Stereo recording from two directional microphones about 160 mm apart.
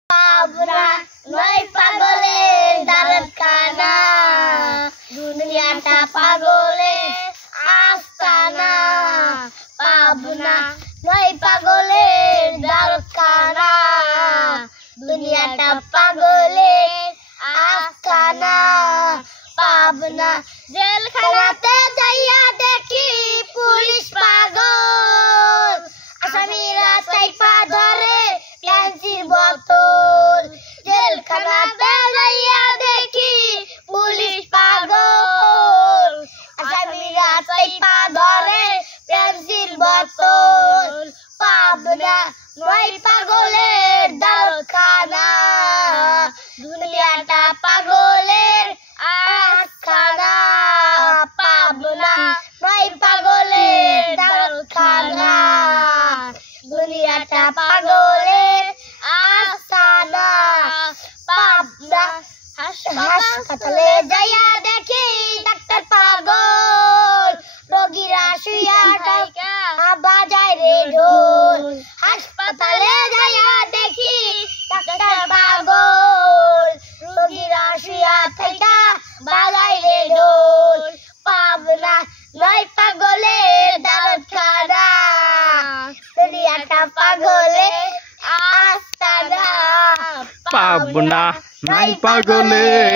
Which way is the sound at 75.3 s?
30° left (ahead or behind).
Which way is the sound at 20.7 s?
5° left (ahead or behind).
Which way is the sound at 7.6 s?
30° left (ahead or behind).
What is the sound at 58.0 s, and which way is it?
Female singing, 20° left (ahead or behind).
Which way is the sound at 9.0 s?
30° left (ahead or behind).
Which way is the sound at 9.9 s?
35° left (ahead or behind).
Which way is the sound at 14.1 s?
25° left (ahead or behind).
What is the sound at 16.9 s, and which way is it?
Child singing, 5° left (ahead or behind).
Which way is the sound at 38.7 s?
Centre (ahead or behind).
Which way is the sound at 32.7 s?
25° left (ahead or behind).